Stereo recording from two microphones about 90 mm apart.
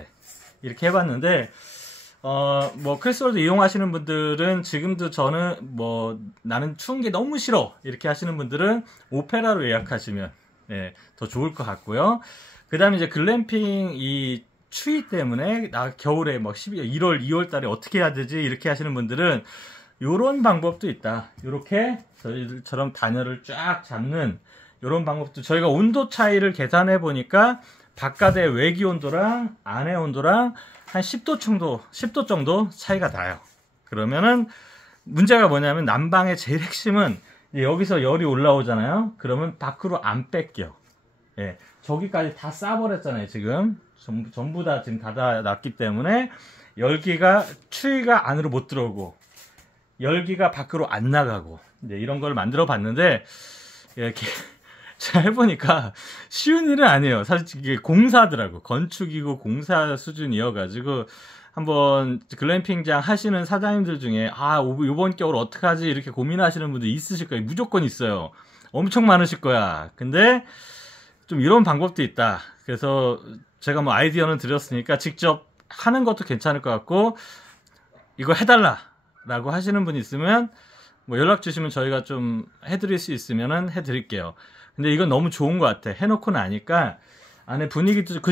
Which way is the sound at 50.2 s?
15° right (ahead or behind).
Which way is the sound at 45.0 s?
10° left (ahead or behind).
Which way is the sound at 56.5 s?
15° left (ahead or behind).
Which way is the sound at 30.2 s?
20° left (ahead or behind).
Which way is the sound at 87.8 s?
20° left (ahead or behind).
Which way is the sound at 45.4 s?
25° left (ahead or behind).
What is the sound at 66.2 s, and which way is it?
A man's voice, 20° left (ahead or behind).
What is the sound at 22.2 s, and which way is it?
Speech, 25° left (ahead or behind).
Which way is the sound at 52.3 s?
15° left (ahead or behind).